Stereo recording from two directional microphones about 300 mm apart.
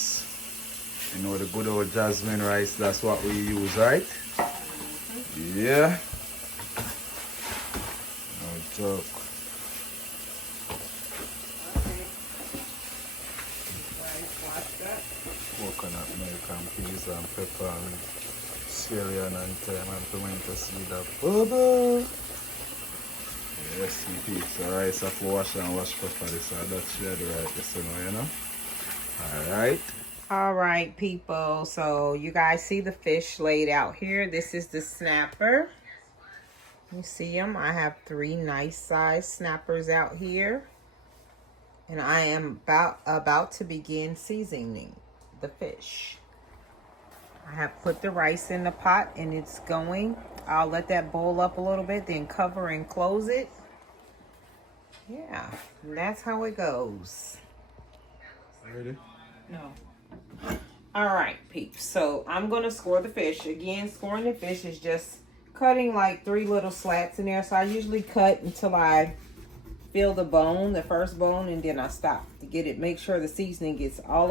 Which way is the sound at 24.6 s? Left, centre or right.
Centre.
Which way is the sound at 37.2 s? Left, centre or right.
Centre.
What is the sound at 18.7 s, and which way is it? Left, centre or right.
Speech, centre.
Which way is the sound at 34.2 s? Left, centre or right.
Right.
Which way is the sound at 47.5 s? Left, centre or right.
Centre.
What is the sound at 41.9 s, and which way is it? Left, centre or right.
Speech, centre.